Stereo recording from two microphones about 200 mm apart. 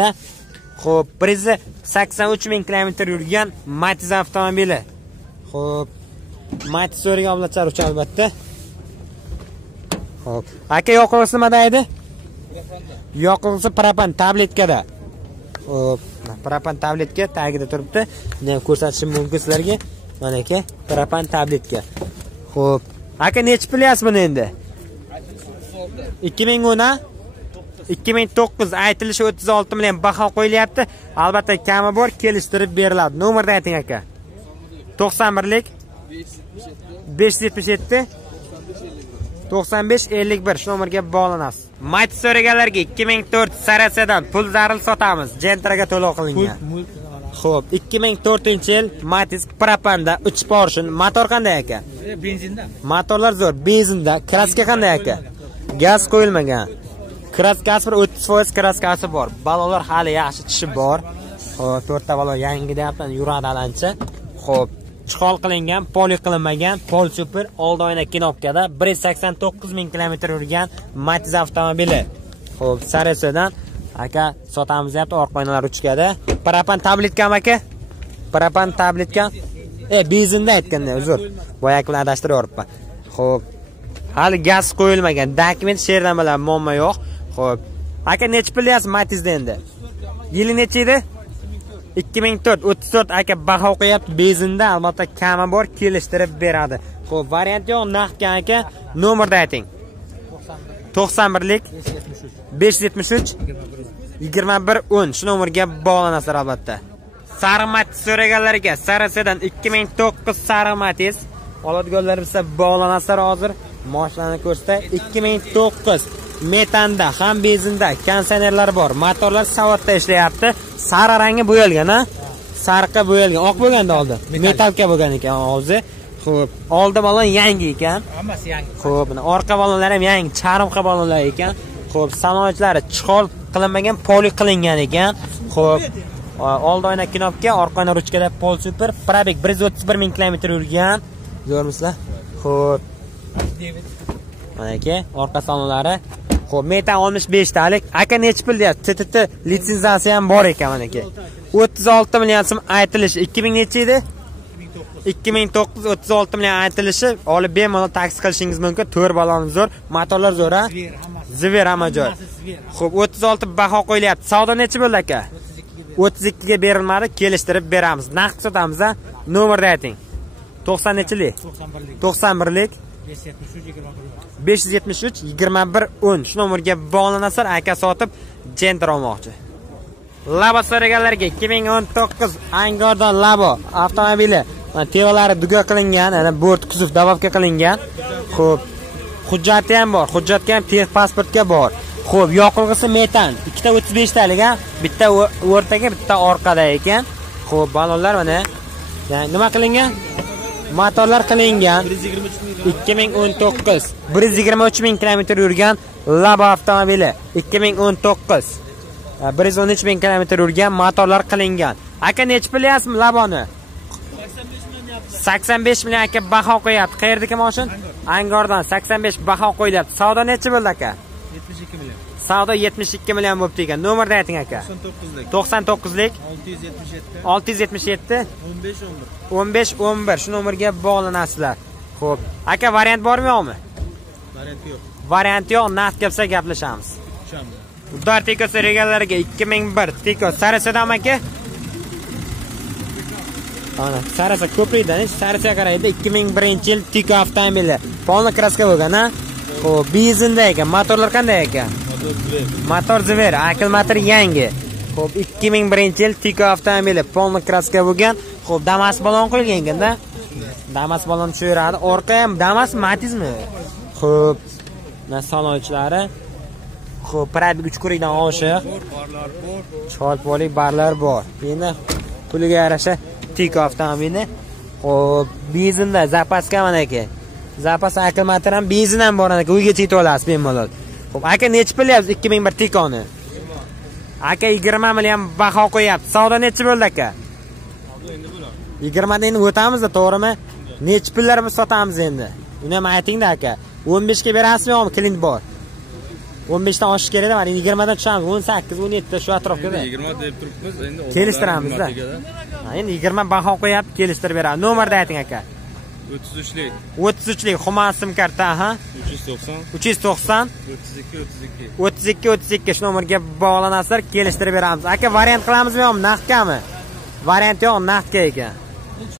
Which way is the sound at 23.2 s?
10° left (ahead or behind).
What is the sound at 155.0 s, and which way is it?
Speech, centre (ahead or behind).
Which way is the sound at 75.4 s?
10° right (ahead or behind).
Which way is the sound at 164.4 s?
10° right (ahead or behind).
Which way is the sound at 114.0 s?
20° right (ahead or behind).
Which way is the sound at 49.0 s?
15° right (ahead or behind).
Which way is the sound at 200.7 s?
15° right (ahead or behind).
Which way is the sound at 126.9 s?
10° left (ahead or behind).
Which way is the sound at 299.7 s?
55° right (ahead or behind).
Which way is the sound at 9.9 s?
25° right (ahead or behind).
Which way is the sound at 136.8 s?
10° left (ahead or behind).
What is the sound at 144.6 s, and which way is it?
Speech, 5° right (ahead or behind).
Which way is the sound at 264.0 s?
15° right (ahead or behind).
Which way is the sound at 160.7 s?
40° right (ahead or behind).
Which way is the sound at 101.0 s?
5° right (ahead or behind).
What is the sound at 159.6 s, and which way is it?
Speech, 15° right (ahead or behind).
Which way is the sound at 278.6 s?
Centre (ahead or behind).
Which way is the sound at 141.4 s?
20° left (ahead or behind).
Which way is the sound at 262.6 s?
Centre (ahead or behind).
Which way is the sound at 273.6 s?
Centre (ahead or behind).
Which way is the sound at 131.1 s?
35° right (ahead or behind).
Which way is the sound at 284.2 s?
10° right (ahead or behind).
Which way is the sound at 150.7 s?
Centre (ahead or behind).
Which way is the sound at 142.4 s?
5° left (ahead or behind).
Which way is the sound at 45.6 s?
15° right (ahead or behind).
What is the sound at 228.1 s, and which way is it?
Speech, 10° right (ahead or behind).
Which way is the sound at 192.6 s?
20° right (ahead or behind).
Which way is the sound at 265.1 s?
30° right (ahead or behind).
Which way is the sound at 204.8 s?
20° left (ahead or behind).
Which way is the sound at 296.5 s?
25° right (ahead or behind).